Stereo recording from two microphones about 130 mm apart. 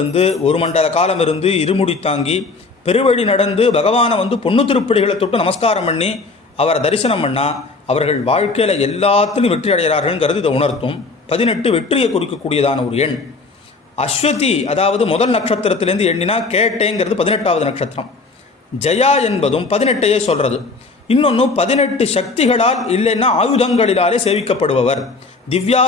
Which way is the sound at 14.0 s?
50° left (ahead or behind).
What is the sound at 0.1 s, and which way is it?
A man's voice, 50° left (ahead or behind).